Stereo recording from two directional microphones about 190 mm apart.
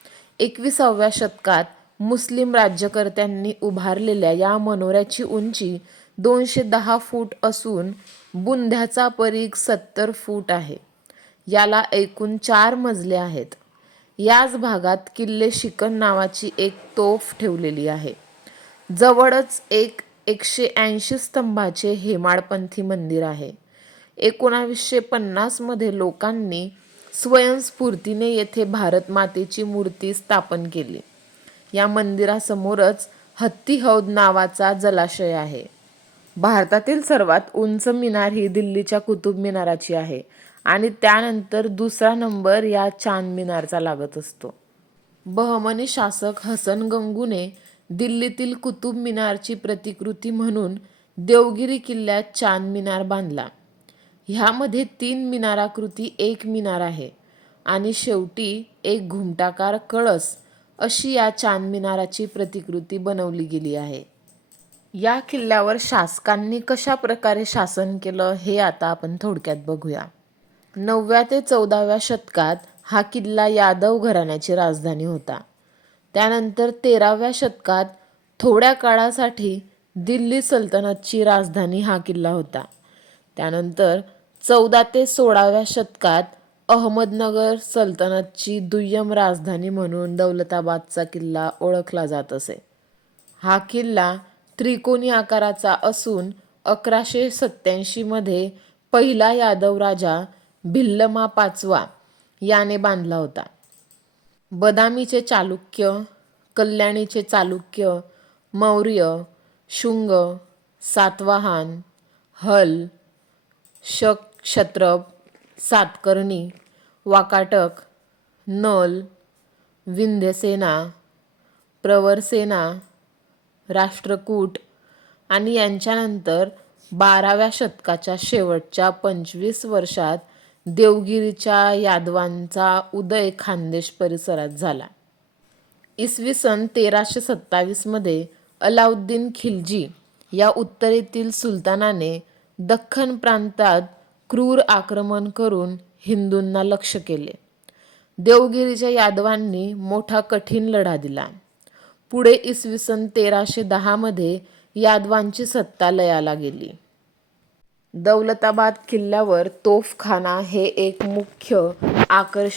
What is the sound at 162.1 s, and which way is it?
A woman's voice, centre (ahead or behind).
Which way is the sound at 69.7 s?
20° right (ahead or behind).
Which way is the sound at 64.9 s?
5° right (ahead or behind).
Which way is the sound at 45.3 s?
20° right (ahead or behind).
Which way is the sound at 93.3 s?
25° right (ahead or behind).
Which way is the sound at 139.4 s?
30° right (ahead or behind).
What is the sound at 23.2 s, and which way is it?
A woman's voice, 20° right (ahead or behind).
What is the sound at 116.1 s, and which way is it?
Speech, 25° right (ahead or behind).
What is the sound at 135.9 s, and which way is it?
Speech, 25° right (ahead or behind).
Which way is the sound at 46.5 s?
25° right (ahead or behind).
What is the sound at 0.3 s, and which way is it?
A woman's voice, 20° right (ahead or behind).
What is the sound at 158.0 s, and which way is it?
Speech, 15° right (ahead or behind).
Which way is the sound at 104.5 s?
25° right (ahead or behind).